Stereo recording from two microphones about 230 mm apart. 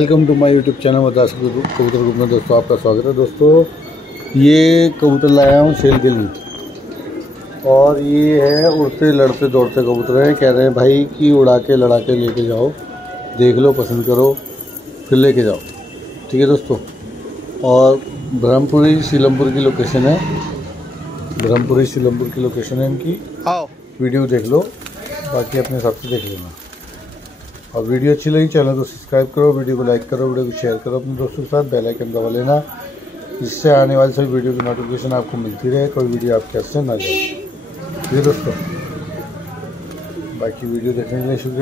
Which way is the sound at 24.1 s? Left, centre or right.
Centre.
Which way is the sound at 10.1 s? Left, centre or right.
Centre.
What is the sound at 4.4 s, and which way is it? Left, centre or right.
Speech, centre.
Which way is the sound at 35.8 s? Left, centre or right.
Centre.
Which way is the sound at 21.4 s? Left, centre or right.
Left.